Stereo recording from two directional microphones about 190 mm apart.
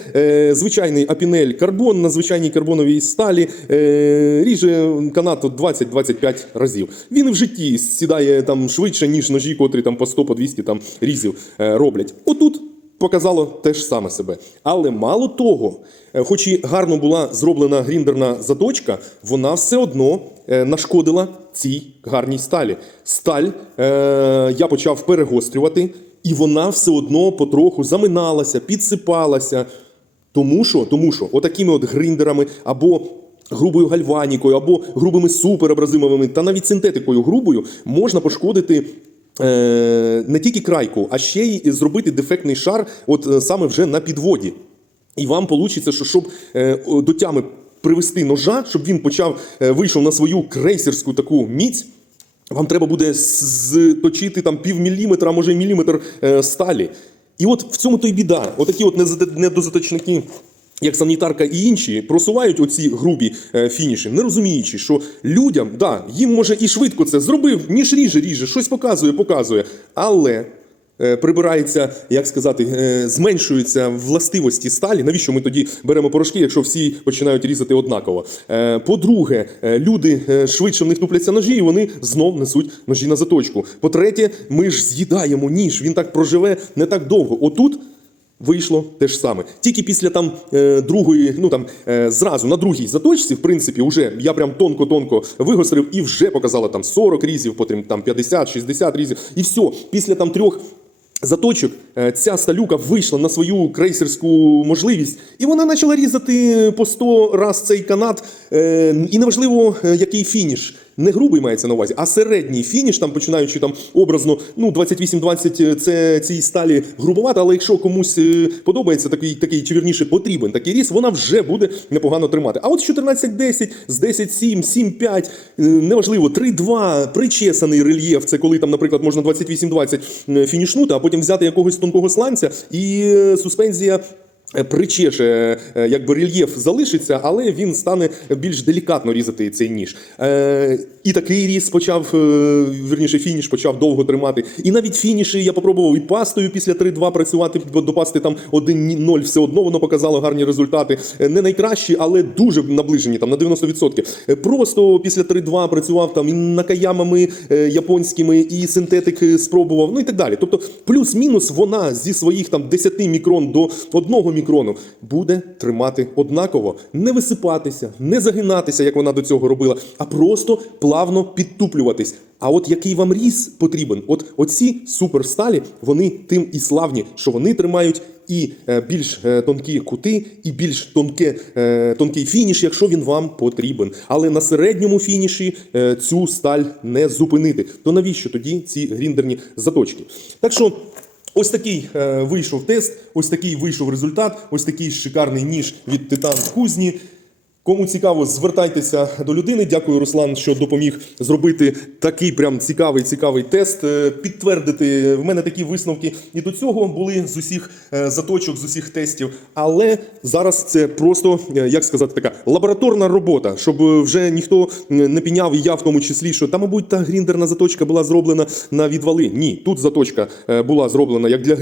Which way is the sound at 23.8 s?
10° right (ahead or behind).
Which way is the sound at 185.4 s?
30° right (ahead or behind).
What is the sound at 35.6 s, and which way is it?
A man's voice, 25° right (ahead or behind).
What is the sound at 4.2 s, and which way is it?
Speech, 10° right (ahead or behind).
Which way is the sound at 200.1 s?
45° right (ahead or behind).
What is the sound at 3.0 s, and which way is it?
Speech, 10° right (ahead or behind).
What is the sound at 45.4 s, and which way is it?
A man's voice, 10° right (ahead or behind).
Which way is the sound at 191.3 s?
5° left (ahead or behind).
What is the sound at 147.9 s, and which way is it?
A man's voice, 25° right (ahead or behind).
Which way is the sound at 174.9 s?
10° right (ahead or behind).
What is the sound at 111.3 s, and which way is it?
A man's voice, 25° right (ahead or behind).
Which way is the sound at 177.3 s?
25° right (ahead or behind).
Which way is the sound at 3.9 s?
25° right (ahead or behind).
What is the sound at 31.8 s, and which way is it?
A man's voice, 25° right (ahead or behind).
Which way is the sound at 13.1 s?
30° right (ahead or behind).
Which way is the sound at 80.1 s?
25° right (ahead or behind).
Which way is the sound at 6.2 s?
25° right (ahead or behind).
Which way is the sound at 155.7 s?
30° right (ahead or behind).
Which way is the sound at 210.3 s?
20° right (ahead or behind).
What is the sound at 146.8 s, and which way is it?
A man's voice, 5° right (ahead or behind).